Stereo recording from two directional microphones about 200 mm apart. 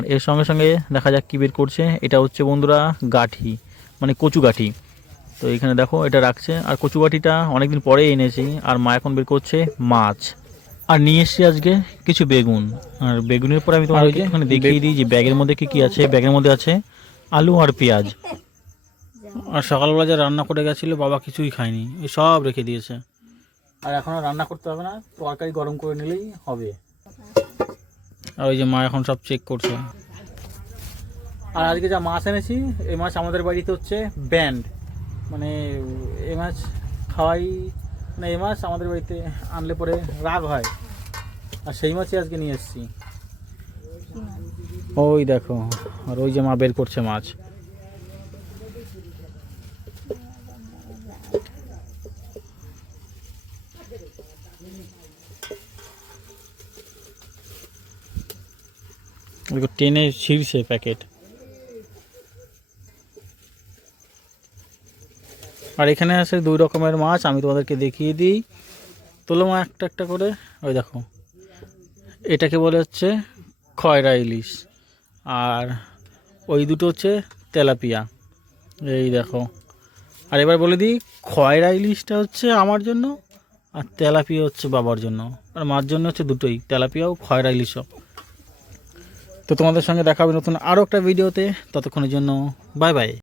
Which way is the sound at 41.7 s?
20° right (ahead or behind).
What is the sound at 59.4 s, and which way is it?
Speech, 20° right (ahead or behind).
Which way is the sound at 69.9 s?
5° right (ahead or behind).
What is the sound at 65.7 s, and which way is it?
Speech, 10° right (ahead or behind).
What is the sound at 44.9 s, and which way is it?
Speech, 10° right (ahead or behind).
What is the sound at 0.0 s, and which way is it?
Speech, 10° left (ahead or behind).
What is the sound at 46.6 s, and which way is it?
Speech, 10° right (ahead or behind).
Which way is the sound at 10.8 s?
25° left (ahead or behind).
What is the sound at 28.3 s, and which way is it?
Speech, centre (ahead or behind).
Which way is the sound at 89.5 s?
15° right (ahead or behind).